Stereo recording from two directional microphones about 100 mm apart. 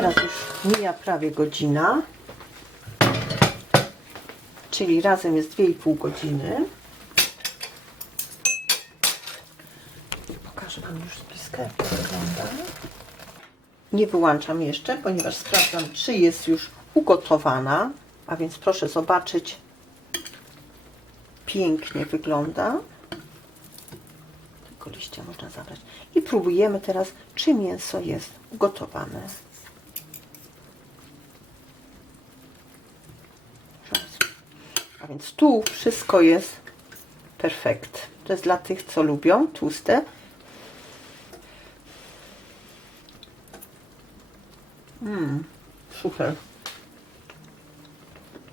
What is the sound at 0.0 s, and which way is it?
Stir, 5° right (ahead or behind).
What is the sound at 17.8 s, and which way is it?
Speech, 5° left (ahead or behind).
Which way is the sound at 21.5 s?
20° left (ahead or behind).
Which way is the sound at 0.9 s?
10° right (ahead or behind).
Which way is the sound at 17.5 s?
15° left (ahead or behind).